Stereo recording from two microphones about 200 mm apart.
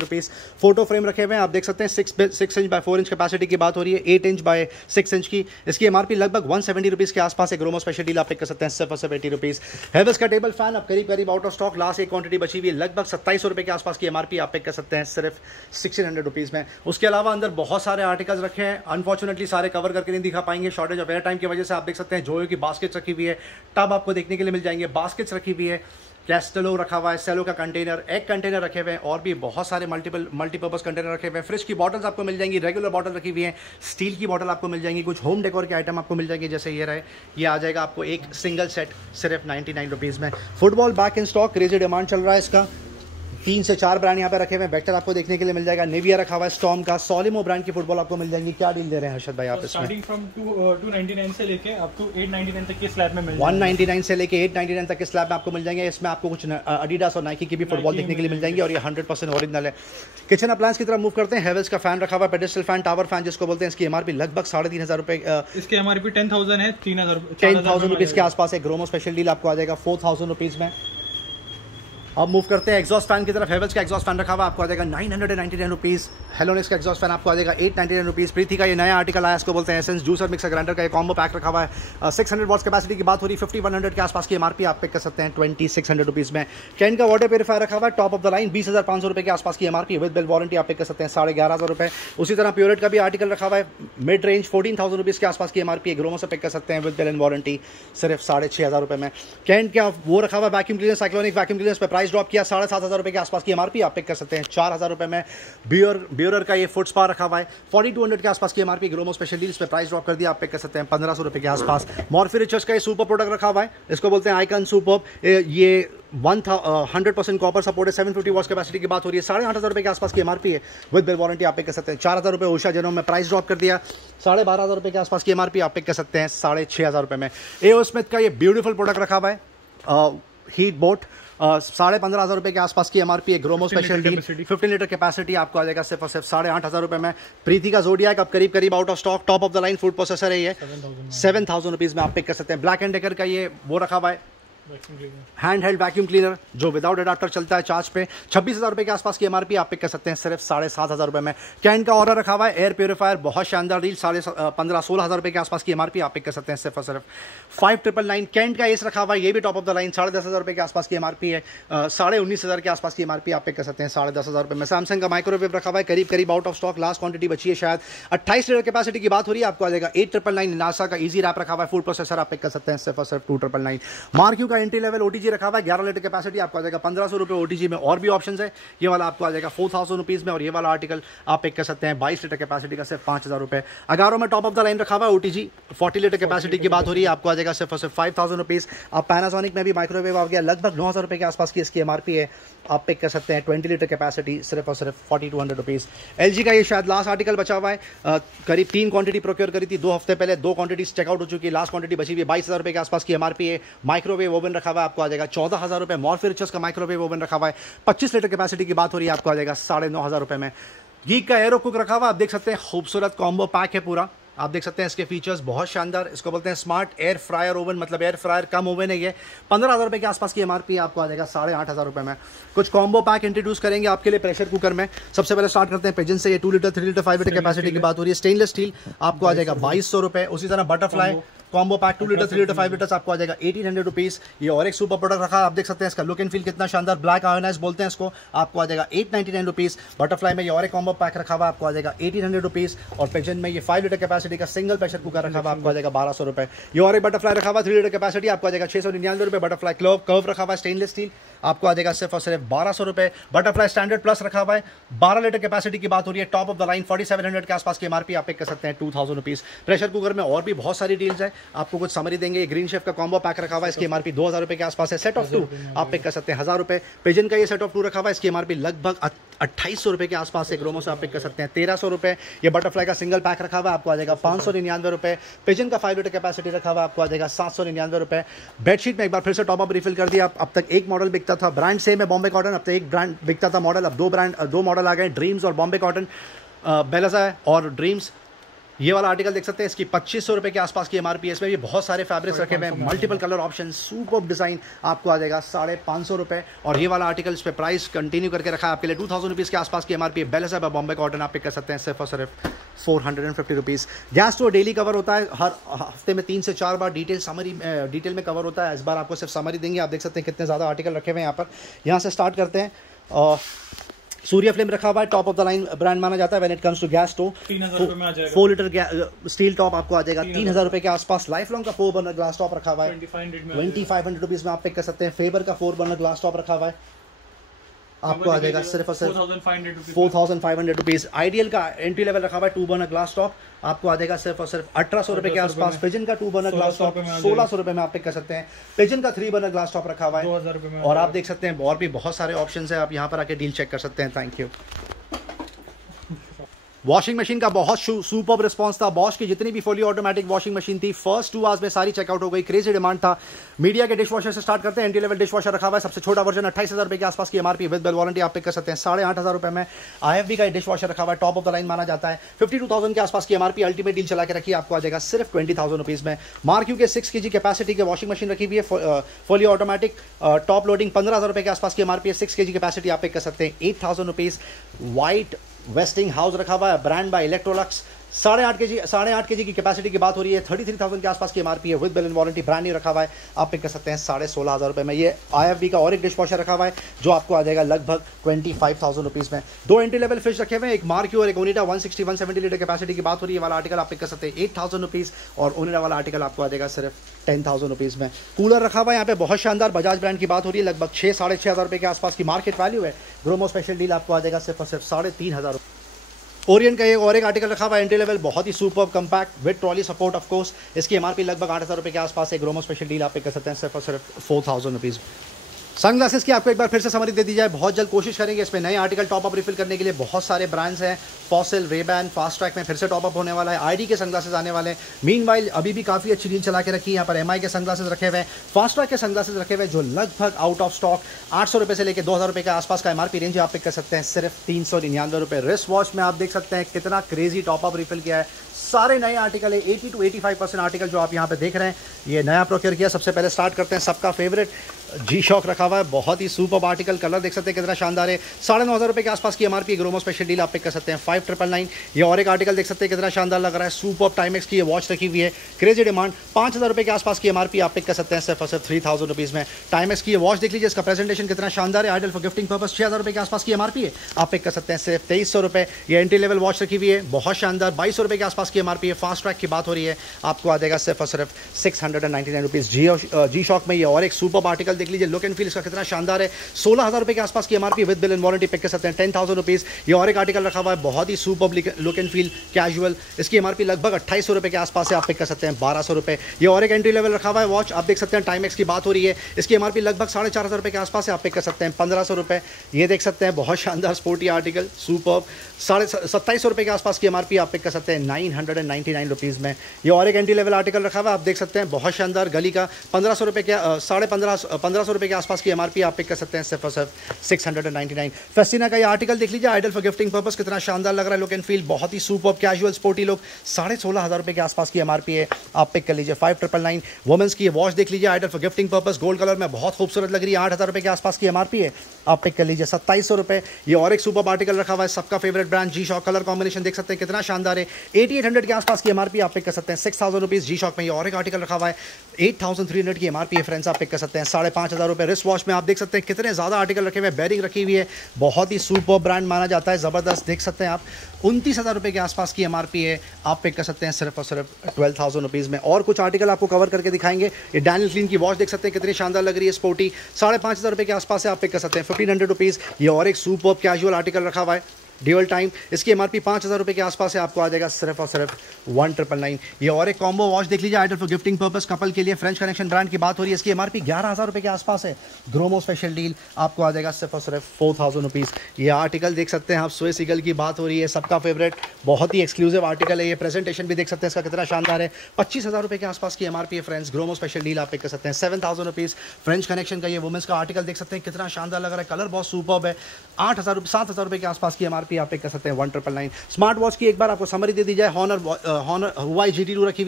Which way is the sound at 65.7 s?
35° right (ahead or behind).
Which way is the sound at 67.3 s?
5° right (ahead or behind).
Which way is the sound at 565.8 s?
5° right (ahead or behind).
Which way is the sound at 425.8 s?
5° right (ahead or behind).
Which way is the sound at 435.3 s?
5° right (ahead or behind).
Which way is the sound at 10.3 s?
25° right (ahead or behind).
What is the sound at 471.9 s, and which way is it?
Speech, 10° right (ahead or behind).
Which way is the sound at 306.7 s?
5° right (ahead or behind).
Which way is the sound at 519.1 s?
Centre (ahead or behind).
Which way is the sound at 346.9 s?
5° right (ahead or behind).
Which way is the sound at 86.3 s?
Centre (ahead or behind).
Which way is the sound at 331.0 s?
Centre (ahead or behind).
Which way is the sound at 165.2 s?
5° right (ahead or behind).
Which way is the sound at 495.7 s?
Centre (ahead or behind).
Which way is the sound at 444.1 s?
10° right (ahead or behind).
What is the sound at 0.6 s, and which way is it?
Speech, 20° left (ahead or behind).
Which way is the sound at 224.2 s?
15° left (ahead or behind).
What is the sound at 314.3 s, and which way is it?
Speech, 5° right (ahead or behind).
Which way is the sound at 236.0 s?
Centre (ahead or behind).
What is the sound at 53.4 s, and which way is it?
Speech, centre (ahead or behind).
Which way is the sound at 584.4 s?
5° left (ahead or behind).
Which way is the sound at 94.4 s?
10° right (ahead or behind).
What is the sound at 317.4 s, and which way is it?
A man's voice, 50° right (ahead or behind).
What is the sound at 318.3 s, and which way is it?
Speech, 10° right (ahead or behind).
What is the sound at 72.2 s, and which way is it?
Speech, 20° right (ahead or behind).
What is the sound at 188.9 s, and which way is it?
A man's voice, 10° right (ahead or behind).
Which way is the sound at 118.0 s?
15° right (ahead or behind).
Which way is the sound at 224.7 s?
Centre (ahead or behind).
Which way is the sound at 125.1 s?
Centre (ahead or behind).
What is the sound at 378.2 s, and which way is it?
Speech, 10° right (ahead or behind).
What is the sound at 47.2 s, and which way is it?
Speech, 5° right (ahead or behind).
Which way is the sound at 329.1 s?
60° right (ahead or behind).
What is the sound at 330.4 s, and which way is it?
Speech, 15° right (ahead or behind).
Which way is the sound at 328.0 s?
20° right (ahead or behind).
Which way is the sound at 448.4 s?
Centre (ahead or behind).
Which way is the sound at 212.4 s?
5° right (ahead or behind).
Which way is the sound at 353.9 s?
10° right (ahead or behind).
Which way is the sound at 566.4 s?
5° right (ahead or behind).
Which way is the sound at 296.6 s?
Centre (ahead or behind).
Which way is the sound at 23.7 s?
5° right (ahead or behind).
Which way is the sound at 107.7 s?
25° right (ahead or behind).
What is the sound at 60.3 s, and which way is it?
Speech, 15° right (ahead or behind).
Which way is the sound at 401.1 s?
5° right (ahead or behind).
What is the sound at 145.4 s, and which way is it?
A man's voice, 10° right (ahead or behind).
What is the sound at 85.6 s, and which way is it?
Speech, 35° right (ahead or behind).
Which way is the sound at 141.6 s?
10° right (ahead or behind).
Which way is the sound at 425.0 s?
5° left (ahead or behind).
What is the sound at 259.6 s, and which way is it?
A man's voice, 5° right (ahead or behind).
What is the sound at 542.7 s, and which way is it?
Speech, centre (ahead or behind).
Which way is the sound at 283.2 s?
15° right (ahead or behind).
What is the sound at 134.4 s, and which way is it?
A man's voice, 10° right (ahead or behind).